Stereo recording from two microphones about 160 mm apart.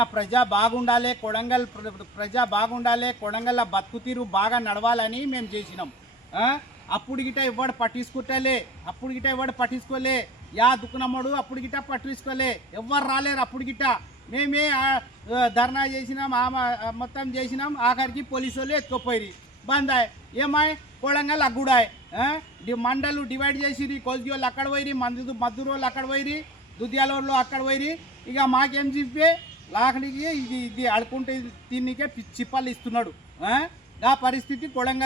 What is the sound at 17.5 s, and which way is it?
A man's voice, 35° left (ahead or behind).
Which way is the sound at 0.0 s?
35° left (ahead or behind).